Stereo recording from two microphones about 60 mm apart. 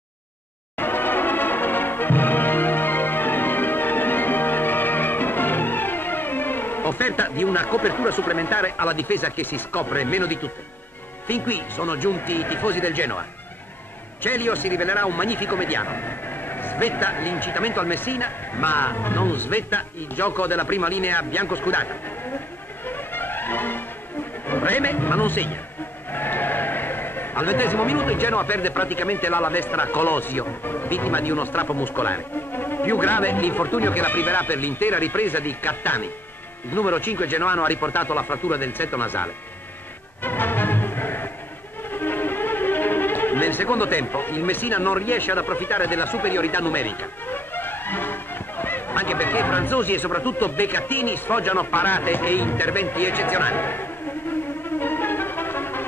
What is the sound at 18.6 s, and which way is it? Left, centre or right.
Speech, left.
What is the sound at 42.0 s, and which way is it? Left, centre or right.
Speech, left.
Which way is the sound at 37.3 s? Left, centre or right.
Left.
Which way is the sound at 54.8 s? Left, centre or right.
Left.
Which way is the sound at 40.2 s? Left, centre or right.
Left.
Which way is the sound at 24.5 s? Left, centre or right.
Left.